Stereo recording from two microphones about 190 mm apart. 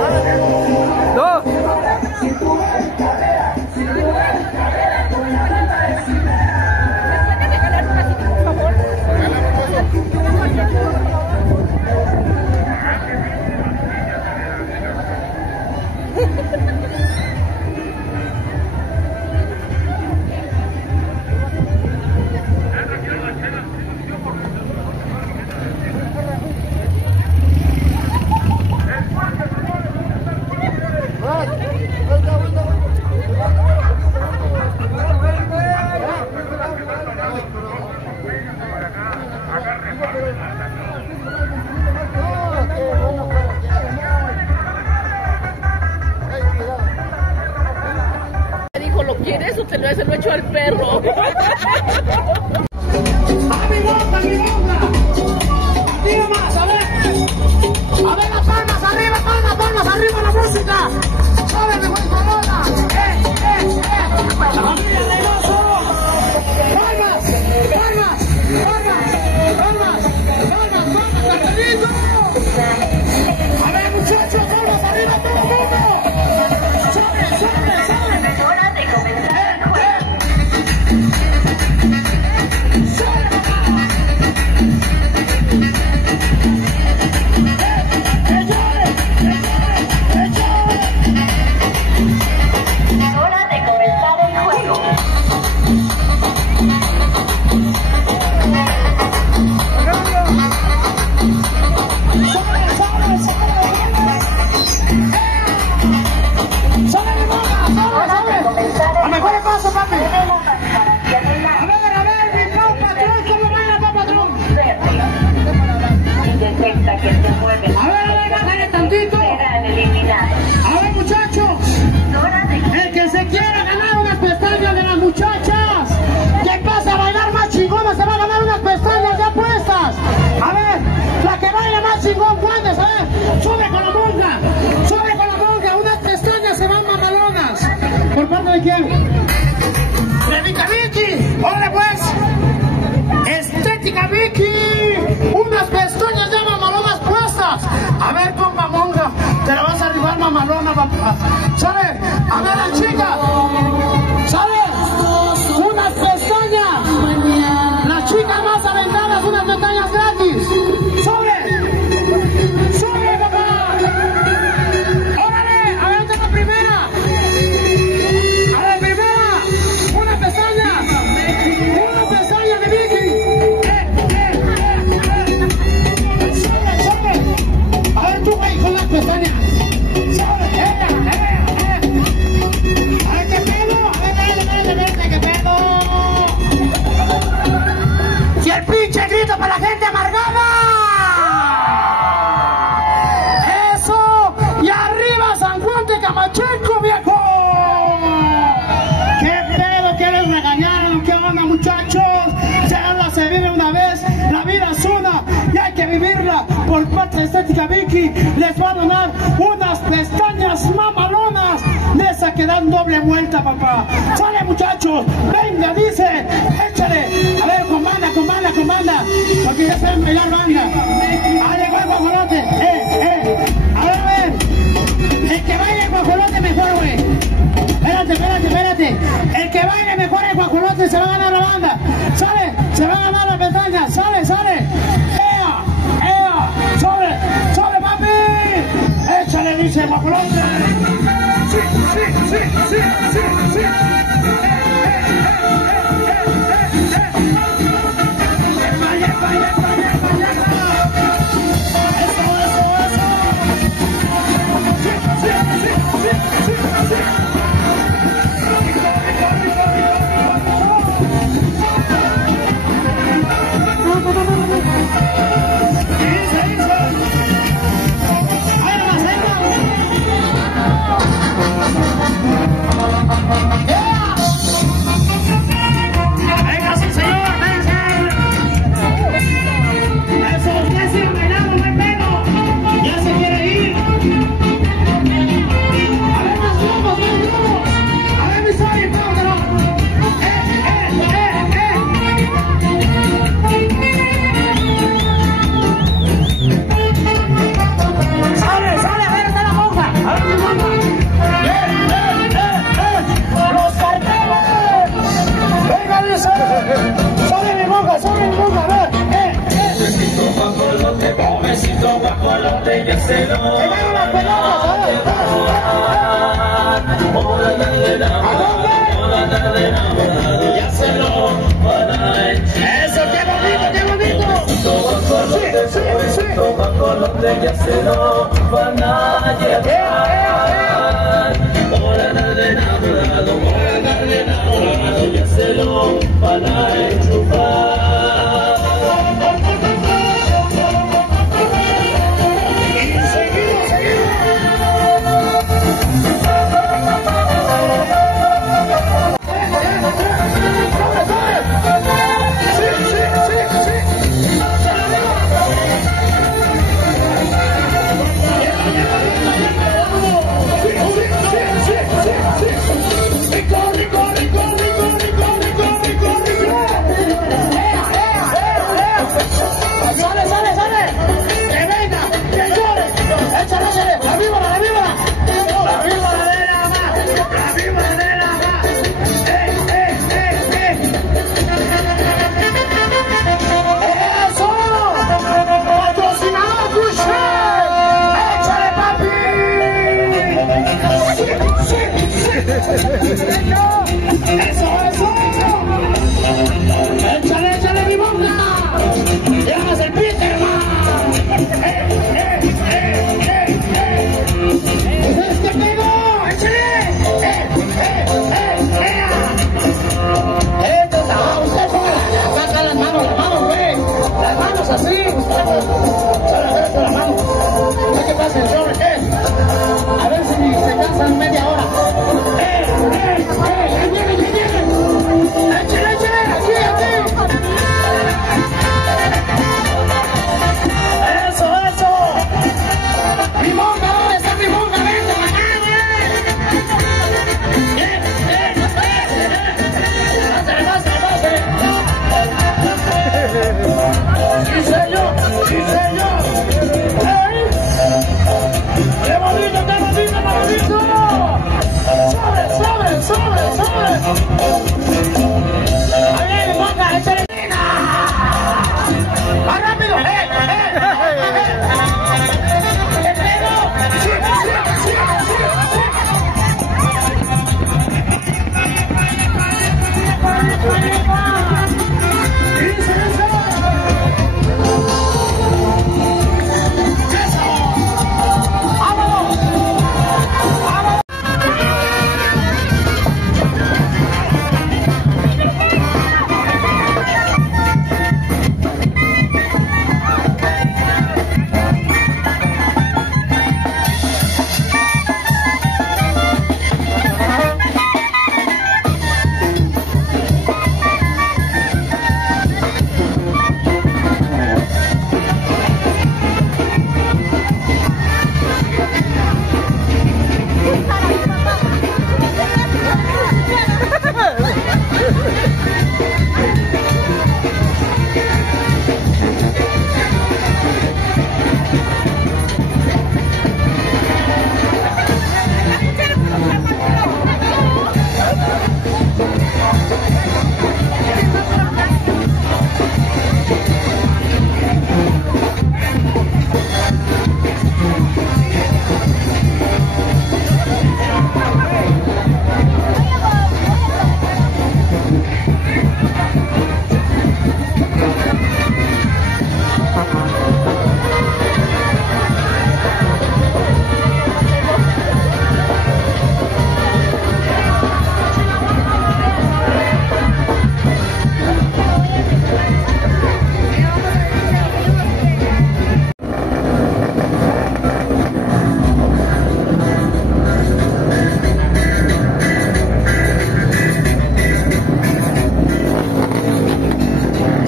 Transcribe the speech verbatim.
Dos. Dijo, ¿lo quieres o te lo se lo echo al perro? Diga más, a ver. A ver las palmas, arriba, palmas, palmas, arriba la música. ¡Sale de buen corona! ¡Eh, eh, eh! ¡Familia de Oso! ¡Palmas, palmas, palmas, palmas, palmas, palmas, cartelito! A ver, muchachos, palmas, arriba todo el mundo. ¡Sale, sale, sale! ¡Es hora de comenzar el juego! ¡Sale, papá! ¿De quién? ¡Predica Vicky! ¡Órale pues! ¡Estética Vicky! ¡Unas pestañas ya mamalonas puestas! A ver, compa monga, te la vas a arribar mamalona, papá. ¿Sale? A ver, la chica. ¿Sale? ¡Unas pestañas! Las chicas más aventadas, unas pestañas gratis. ¡Sube! ¡Sube, papá! ¡Órale! ¡A ver, la primera! Para la gente amargada. Eso. Y arriba San Juan de Camacheco, viejo. ¿Qué pedo? ¿Qué les regañaron? ¿Qué onda, muchachos? Ya se vive una vez. La vida es una y hay que vivirla. Por parte de Estética Vicky les va a donar unas pestañas mamalonas de esas que dan doble vuelta, papá. Sale, muchachos. Venga, dice. Échale. A ver, comanda, comanda, comanda. Porque ya saben bailar banda. Ah, llegó el guajolote. Eh, eh. A ver, a ver. El que baile el guajolote mejor, güey. Espérate, espérate, espérate. El que baile mejor el guajolote se va a ganar la banda. Sale, se va a ganar la pestaña. Sale, sale. Ea, ea. Sobre, sobre, papi. Échale, dice el guajolote. Sí, sí, sí, sí, sí, sí. Ya se lo toda tarde enamorado, ya se lo van a echar. Eso, qué bonito, qué bonito. Sí, sí, sí. Ya se lo van a llevar. Toda tarde enamorado, toda tarde enamorado, ya se lo van a enchufar. Eso, eso. Échale, échale mi boca. Llamas el Peterman. Eh, eh, eh, eh, eh. ¿Ustedes qué pegó? Échale. Eh, eh, eh, eh. Esto es ah, usted saca las manos, las manos, güey. Las manos así. Solo con las manos. No hay que pasen, sobre qué. A ver si se cansan media hora. Eh, eh, eh. Échale, échale, aquí, aquí. Eso, eso. Mi monga, ¿dónde está mi monga? Vente, bien, bien, pásale, pásale, pásale. Sí, señor, sí, señor. ¡Ey! ¡Qué bonito, qué bonito, qué bonito! ¡Sobre, sobre, sobre, sobre!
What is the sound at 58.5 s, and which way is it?
Music, 15° right (ahead or behind).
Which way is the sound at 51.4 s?
70° left (ahead or behind).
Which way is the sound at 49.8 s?
45° left (ahead or behind).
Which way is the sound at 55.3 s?
40° right (ahead or behind).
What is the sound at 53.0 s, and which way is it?
Music, 25° right (ahead or behind).